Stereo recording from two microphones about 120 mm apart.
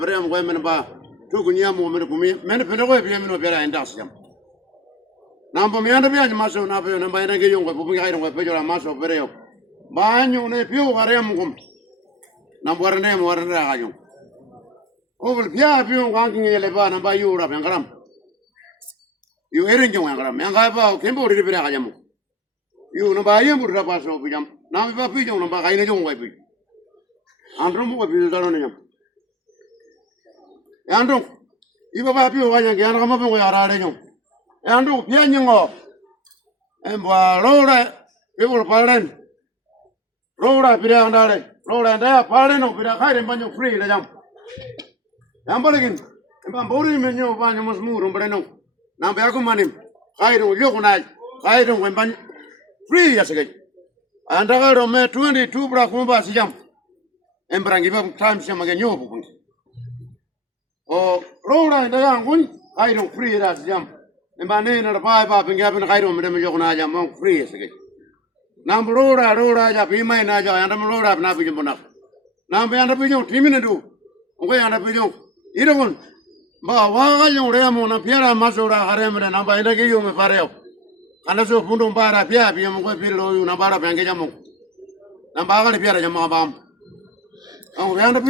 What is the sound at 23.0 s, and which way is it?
A man's voice, 45° right (ahead or behind).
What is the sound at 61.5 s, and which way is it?
A man's voice, 40° right (ahead or behind).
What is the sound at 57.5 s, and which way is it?
A man's voice, 45° right (ahead or behind).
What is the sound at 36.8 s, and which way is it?
A man's voice, 50° right (ahead or behind).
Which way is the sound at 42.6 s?
40° right (ahead or behind).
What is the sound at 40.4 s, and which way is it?
A man's voice, 45° right (ahead or behind).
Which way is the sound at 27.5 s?
50° right (ahead or behind).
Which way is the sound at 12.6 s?
40° right (ahead or behind).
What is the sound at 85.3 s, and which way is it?
A man's voice, 40° right (ahead or behind).